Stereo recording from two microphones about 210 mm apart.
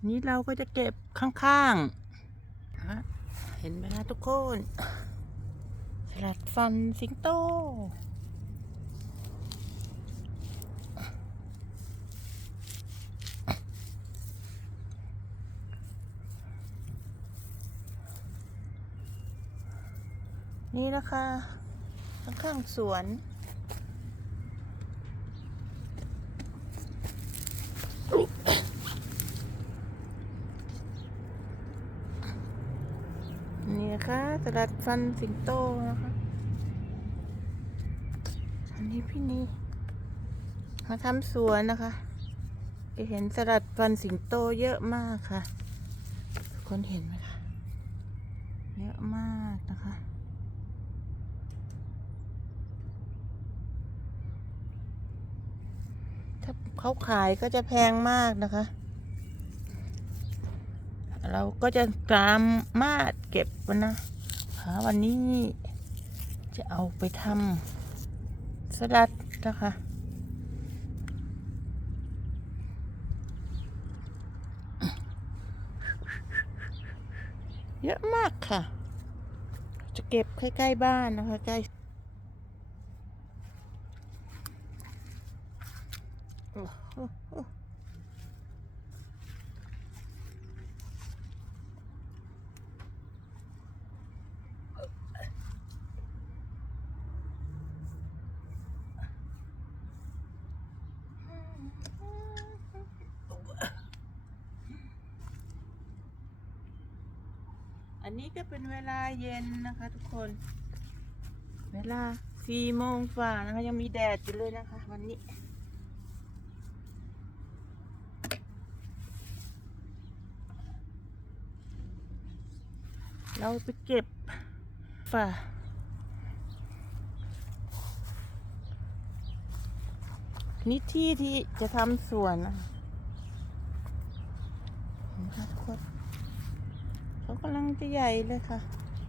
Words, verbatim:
นี้เราก็จะเก็บข้างๆฮะเห็นไหมนะทุกคนสลัดฟันสิงโตนี่นะคะข้างๆสวนนี่นะคะสลัดฟันสิงโตนะคะอันนี้พี่นี่มาทำสวนนะคะจะเห็นสลัดฟันสิงโตเยอะมากค่ะทุกคนเห็นไหมคะเยอะมากนะคะถ้าเขาขายก็จะแพงมากนะคะเราก็จะสามารถเก็บวันนะวันนี้จะเอาไปทำสลัดนะคะเยอะมากค่ะจะเก็บใกล้ๆบ้านนะคะใกล้อันนี้ก็เป็นเวลาเย็นนะคะทุกคนเวลาสี่โมงฝ่านะคะยังมีแดดอยู่เลยนะคะวันนี้เราไปเก็บฝ่านี่ที่ที่จะทำสวนนะทุกคนเขากำลังจะใหญ่เลยค่ะ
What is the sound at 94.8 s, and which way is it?
Burping, 10° left (ahead or behind).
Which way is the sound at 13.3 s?
Centre (ahead or behind).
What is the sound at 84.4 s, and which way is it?
Vehicle, 5° right (ahead or behind).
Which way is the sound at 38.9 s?
10° right (ahead or behind).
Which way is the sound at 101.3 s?
10° left (ahead or behind).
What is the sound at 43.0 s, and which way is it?
A woman's voice, 10° right (ahead or behind).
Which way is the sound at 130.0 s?
15° left (ahead or behind).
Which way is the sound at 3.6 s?
Centre (ahead or behind).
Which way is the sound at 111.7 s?
10° right (ahead or behind).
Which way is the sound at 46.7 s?
20° right (ahead or behind).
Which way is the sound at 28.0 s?
25° right (ahead or behind).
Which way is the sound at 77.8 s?
5° right (ahead or behind).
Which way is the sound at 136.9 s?
10° left (ahead or behind).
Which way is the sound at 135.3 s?
15° left (ahead or behind).